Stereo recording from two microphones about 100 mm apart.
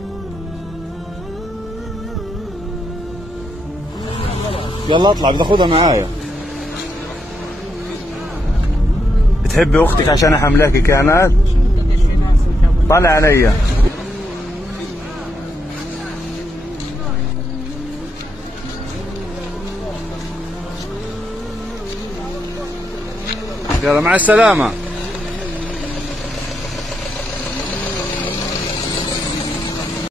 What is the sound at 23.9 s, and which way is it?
A man's voice, 15° right (ahead or behind).